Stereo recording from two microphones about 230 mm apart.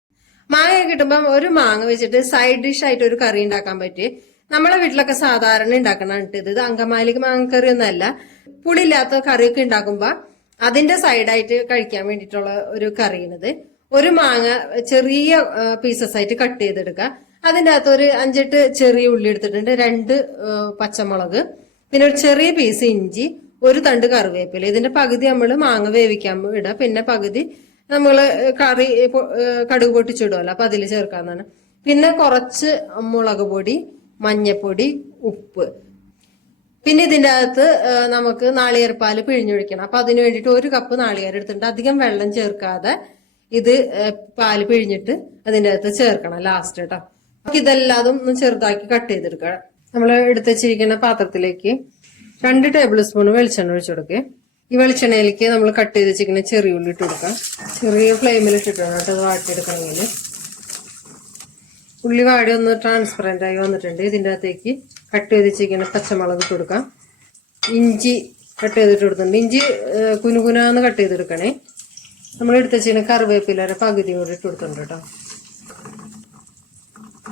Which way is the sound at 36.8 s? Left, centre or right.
Left.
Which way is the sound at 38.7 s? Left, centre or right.
Left.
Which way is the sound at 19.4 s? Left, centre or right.
Left.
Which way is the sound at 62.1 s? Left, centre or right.
Left.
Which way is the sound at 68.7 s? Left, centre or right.
Left.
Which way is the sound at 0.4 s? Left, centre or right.
Left.